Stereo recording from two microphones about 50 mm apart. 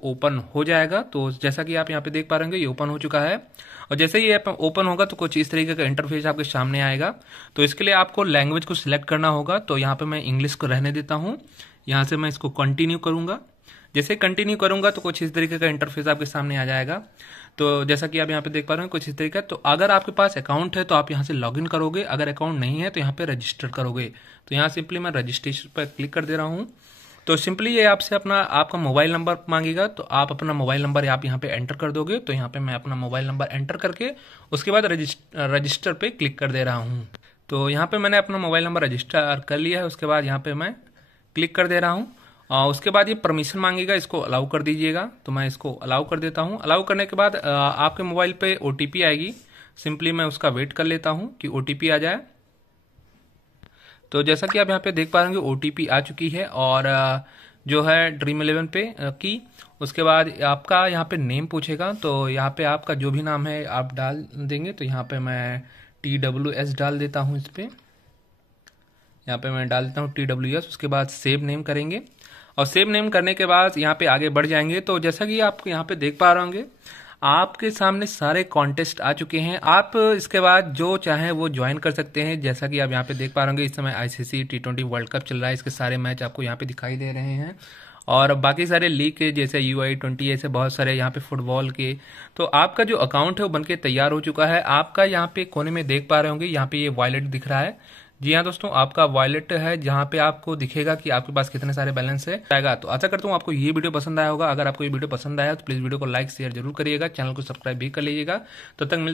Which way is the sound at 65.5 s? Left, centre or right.
Right.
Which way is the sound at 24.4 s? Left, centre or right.
Right.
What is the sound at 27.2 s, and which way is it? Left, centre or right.
Speech, right.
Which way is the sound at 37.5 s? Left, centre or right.
Right.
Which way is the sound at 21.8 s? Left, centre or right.
Centre.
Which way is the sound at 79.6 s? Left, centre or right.
Right.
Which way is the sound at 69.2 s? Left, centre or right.
Right.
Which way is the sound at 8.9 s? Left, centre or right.
Right.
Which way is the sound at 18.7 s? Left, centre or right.
Right.